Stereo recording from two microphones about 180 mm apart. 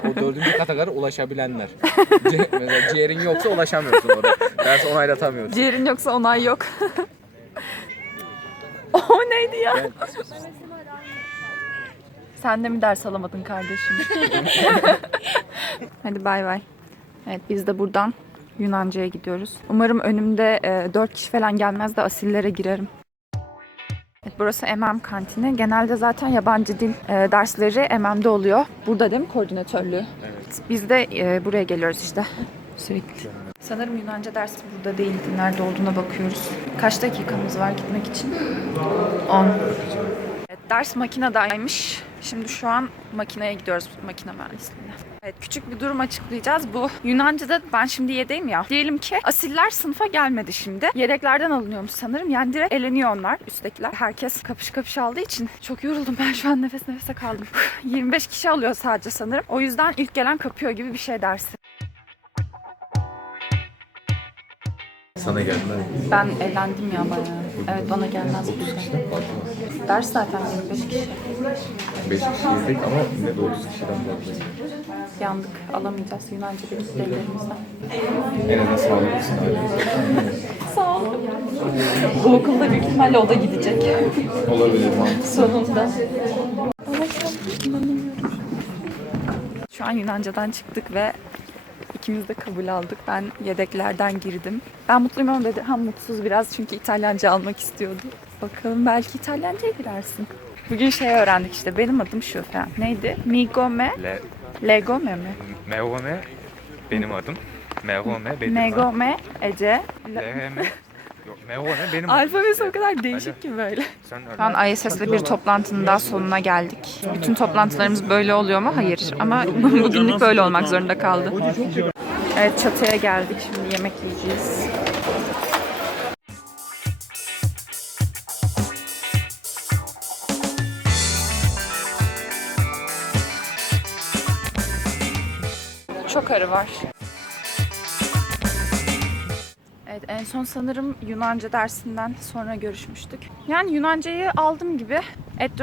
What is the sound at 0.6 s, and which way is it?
A man's voice, 35° right (ahead or behind).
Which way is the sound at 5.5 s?
15° left (ahead or behind).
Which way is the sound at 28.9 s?
30° left (ahead or behind).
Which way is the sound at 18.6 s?
10° left (ahead or behind).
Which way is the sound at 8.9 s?
5° left (ahead or behind).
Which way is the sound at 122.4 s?
10° left (ahead or behind).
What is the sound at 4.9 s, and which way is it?
A man's voice, 15° right (ahead or behind).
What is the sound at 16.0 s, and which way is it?
A woman's voice, 15° left (ahead or behind).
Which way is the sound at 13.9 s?
45° left (ahead or behind).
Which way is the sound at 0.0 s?
15° left (ahead or behind).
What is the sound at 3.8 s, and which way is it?
A woman's voice, 15° left (ahead or behind).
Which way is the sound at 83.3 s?
Centre (ahead or behind).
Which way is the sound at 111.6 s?
15° left (ahead or behind).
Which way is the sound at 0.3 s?
10° left (ahead or behind).